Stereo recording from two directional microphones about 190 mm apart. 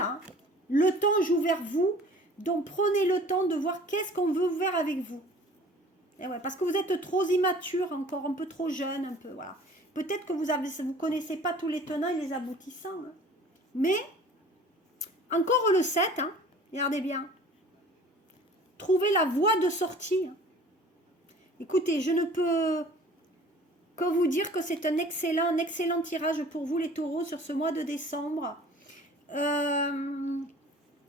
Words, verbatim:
Hein. Le temps joue vers vous, donc prenez le temps de voir qu'est-ce qu'on veut faire avec vous. Et ouais, parce que vous êtes trop immature, encore un peu trop jeune, un peu, voilà. Peut-être que vous ne vous connaissez pas tous les tenants et les aboutissants. Hein. Mais, encore le sept, hein, regardez bien. Trouvez la voie de sortie. Écoutez, je ne peux que vous dire que c'est un excellent, un excellent tirage pour vous les taureaux sur ce mois de décembre. Euh,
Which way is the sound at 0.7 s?
40° left (ahead or behind).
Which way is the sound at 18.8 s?
40° left (ahead or behind).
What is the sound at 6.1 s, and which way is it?
A woman's voice, 45° left (ahead or behind).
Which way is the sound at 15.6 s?
40° left (ahead or behind).